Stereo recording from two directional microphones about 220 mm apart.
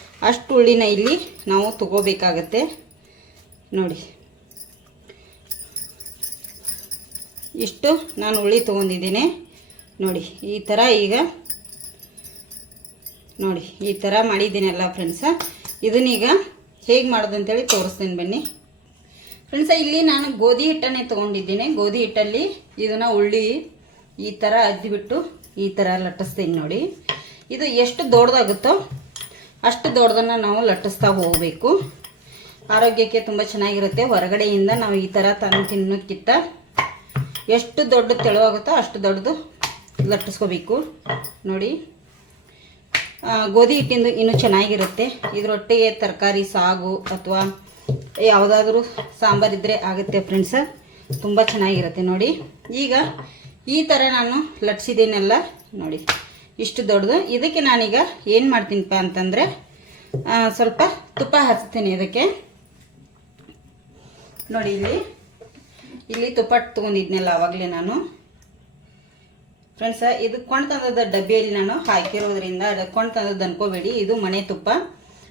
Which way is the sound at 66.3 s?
45° right (ahead or behind).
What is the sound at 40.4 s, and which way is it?
Speech, 45° right (ahead or behind).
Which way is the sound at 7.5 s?
30° right (ahead or behind).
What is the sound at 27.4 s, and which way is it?
A woman's voice, 45° right (ahead or behind).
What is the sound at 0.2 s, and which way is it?
A woman's voice, 40° right (ahead or behind).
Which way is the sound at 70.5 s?
50° right (ahead or behind).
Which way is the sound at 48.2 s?
40° right (ahead or behind).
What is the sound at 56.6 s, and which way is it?
Speech, 45° right (ahead or behind).